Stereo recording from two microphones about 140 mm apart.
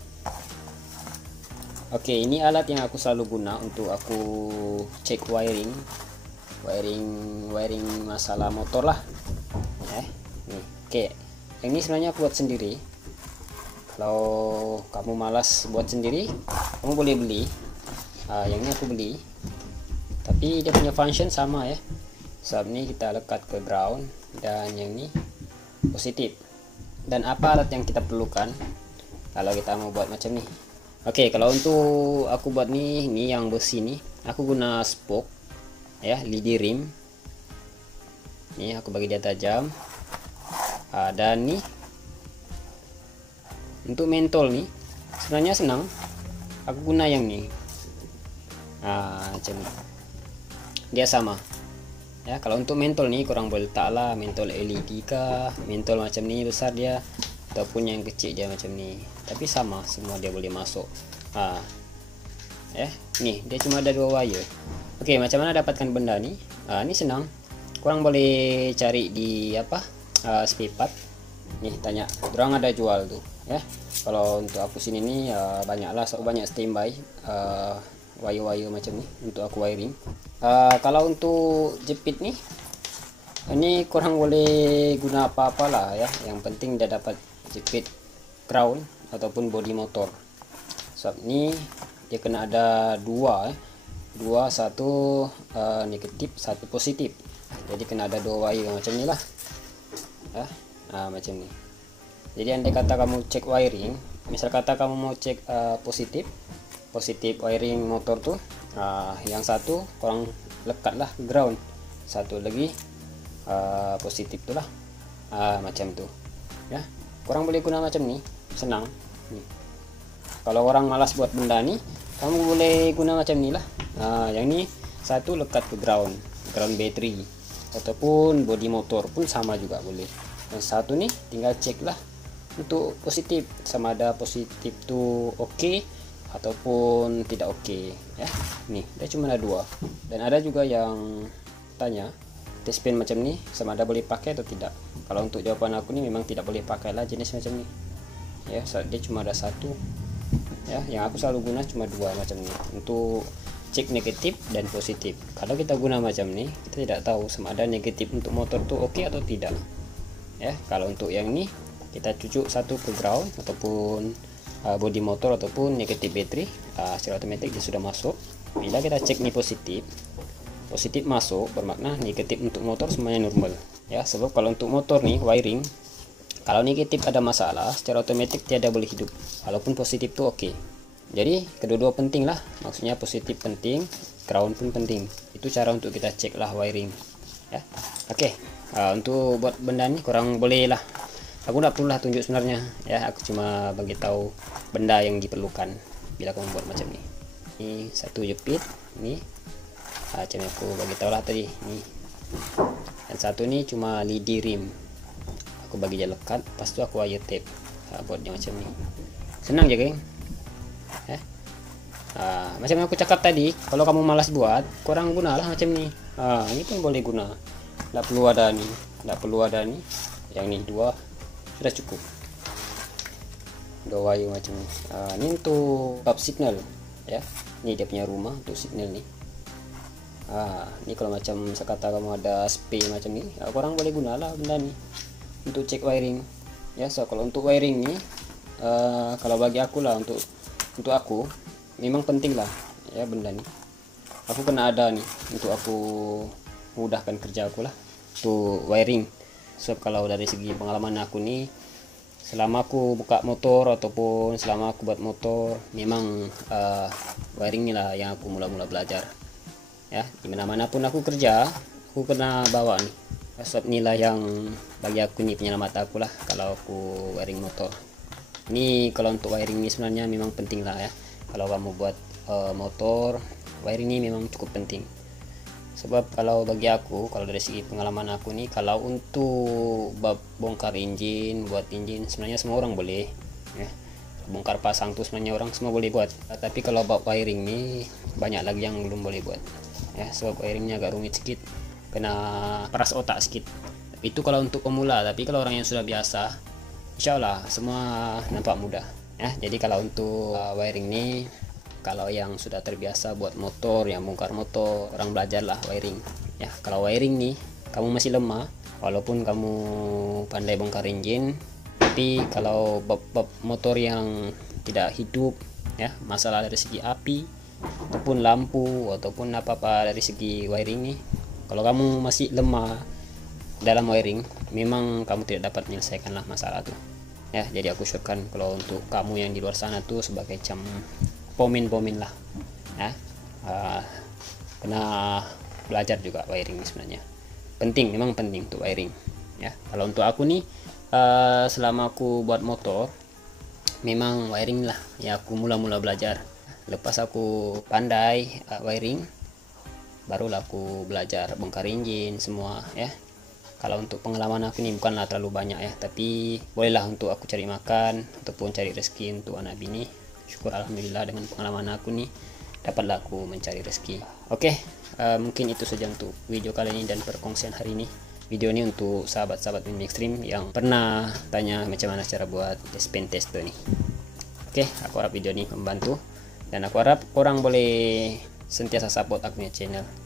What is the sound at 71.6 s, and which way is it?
Speech, 5° right (ahead or behind).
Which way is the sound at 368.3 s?
5° left (ahead or behind).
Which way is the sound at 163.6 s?
Centre (ahead or behind).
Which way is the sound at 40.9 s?
5° left (ahead or behind).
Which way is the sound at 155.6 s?
Centre (ahead or behind).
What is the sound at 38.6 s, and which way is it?
Speech, centre (ahead or behind).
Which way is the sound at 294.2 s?
15° left (ahead or behind).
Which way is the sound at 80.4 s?
Centre (ahead or behind).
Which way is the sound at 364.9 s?
25° left (ahead or behind).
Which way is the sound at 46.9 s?
5° right (ahead or behind).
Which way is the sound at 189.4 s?
Centre (ahead or behind).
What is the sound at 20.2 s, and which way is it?
Power windows, 5° left (ahead or behind).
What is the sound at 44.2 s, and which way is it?
Speech, centre (ahead or behind).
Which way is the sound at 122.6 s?
10° right (ahead or behind).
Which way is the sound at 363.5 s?
5° left (ahead or behind).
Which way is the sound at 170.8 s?
Centre (ahead or behind).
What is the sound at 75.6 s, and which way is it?
Speech, 5° right (ahead or behind).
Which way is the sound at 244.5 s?
Centre (ahead or behind).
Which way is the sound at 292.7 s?
25° left (ahead or behind).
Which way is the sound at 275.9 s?
10° left (ahead or behind).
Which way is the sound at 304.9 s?
25° left (ahead or behind).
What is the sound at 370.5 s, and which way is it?
Speech, 25° left (ahead or behind).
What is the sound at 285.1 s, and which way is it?
Speech, 5° left (ahead or behind).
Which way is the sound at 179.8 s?
5° right (ahead or behind).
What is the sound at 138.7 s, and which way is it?
Speech, centre (ahead or behind).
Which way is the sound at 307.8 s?
Centre (ahead or behind).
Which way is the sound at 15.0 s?
Centre (ahead or behind).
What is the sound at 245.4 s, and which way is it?
Speech, 10° left (ahead or behind).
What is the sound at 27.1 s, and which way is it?
Speech, centre (ahead or behind).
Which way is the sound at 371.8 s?
25° left (ahead or behind).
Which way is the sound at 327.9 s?
25° left (ahead or behind).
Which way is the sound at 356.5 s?
10° left (ahead or behind).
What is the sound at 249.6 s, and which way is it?
Speech, centre (ahead or behind).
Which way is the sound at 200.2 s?
10° left (ahead or behind).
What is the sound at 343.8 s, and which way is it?
Speech, 10° left (ahead or behind).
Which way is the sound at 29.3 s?
5° left (ahead or behind).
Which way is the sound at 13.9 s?
10° left (ahead or behind).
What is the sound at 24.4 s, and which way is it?
Speech, centre (ahead or behind).